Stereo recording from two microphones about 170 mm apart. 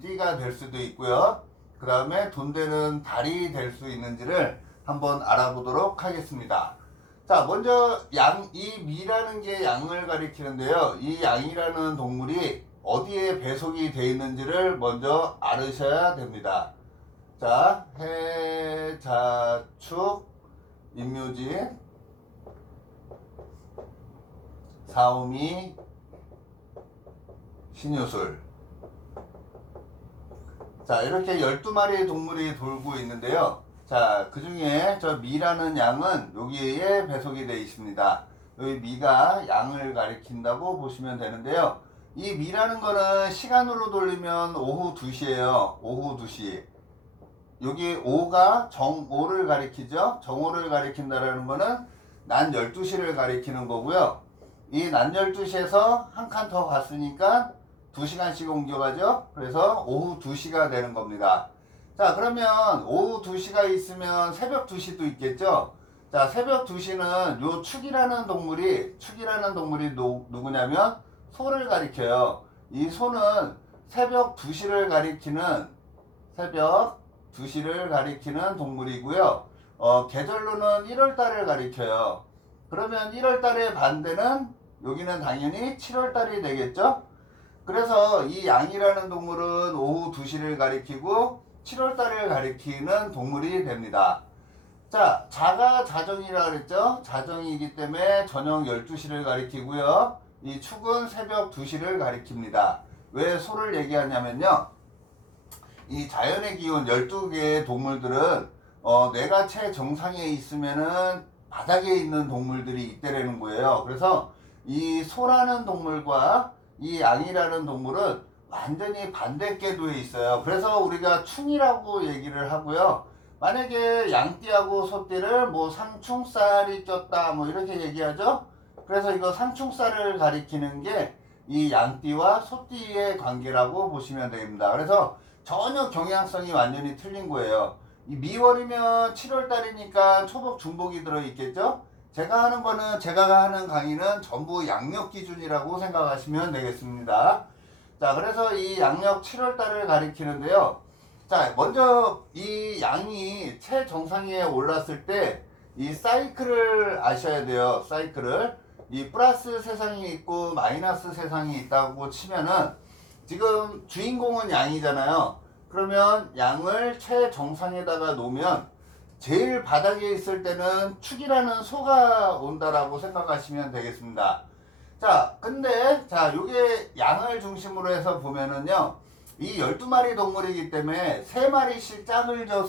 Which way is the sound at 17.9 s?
30° left (ahead or behind).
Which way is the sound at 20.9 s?
30° left (ahead or behind).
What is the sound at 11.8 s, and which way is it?
Mantra, 30° left (ahead or behind).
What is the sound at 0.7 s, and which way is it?
Speech, 30° left (ahead or behind).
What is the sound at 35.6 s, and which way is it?
Speech, 30° left (ahead or behind).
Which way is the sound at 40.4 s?
30° left (ahead or behind).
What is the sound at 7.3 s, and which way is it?
Speech, 30° left (ahead or behind).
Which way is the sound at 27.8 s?
35° left (ahead or behind).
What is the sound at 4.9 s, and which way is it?
Speech, 25° left (ahead or behind).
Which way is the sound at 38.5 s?
30° left (ahead or behind).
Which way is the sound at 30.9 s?
30° left (ahead or behind).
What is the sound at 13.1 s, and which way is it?
Speech, 30° left (ahead or behind).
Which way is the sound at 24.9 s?
30° left (ahead or behind).